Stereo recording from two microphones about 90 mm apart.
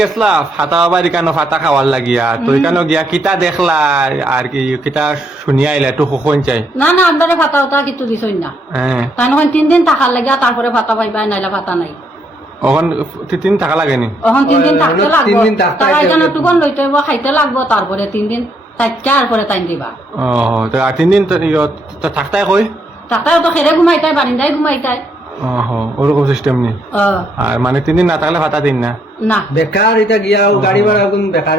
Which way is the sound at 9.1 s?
15° left (ahead or behind).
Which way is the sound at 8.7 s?
10° right (ahead or behind).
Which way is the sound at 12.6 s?
15° right (ahead or behind).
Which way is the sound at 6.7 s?
20° left (ahead or behind).